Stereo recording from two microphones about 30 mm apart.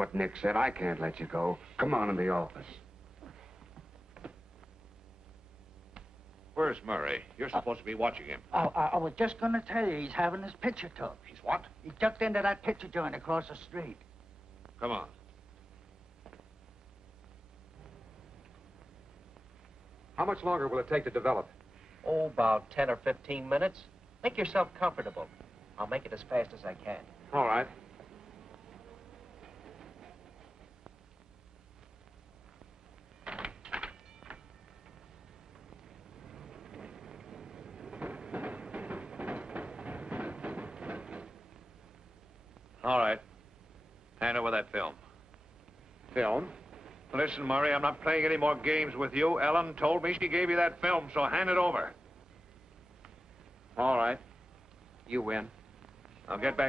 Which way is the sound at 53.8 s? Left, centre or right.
Right.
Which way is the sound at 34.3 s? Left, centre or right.
Right.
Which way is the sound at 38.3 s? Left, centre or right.
Right.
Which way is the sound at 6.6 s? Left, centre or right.
Right.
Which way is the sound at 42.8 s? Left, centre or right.
Right.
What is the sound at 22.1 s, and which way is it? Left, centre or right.
A man's voice, right.